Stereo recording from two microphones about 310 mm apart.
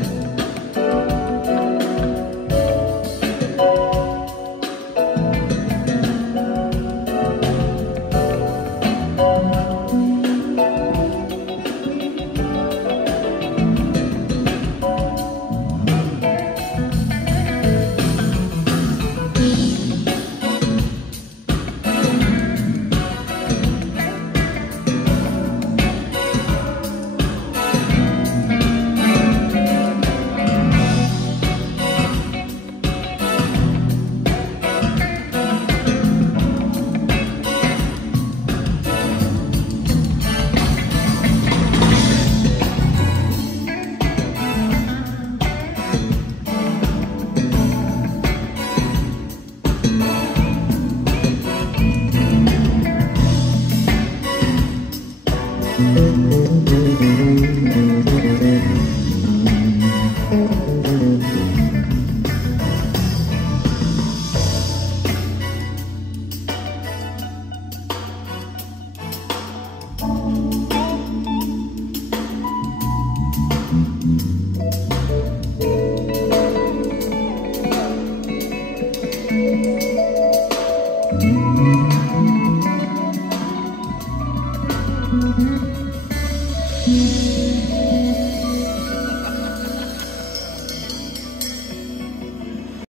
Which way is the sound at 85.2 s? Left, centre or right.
Left.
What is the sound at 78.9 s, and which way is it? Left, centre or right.
Music, left.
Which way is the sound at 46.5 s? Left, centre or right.
Left.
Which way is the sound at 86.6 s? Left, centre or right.
Left.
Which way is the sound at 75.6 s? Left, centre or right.
Left.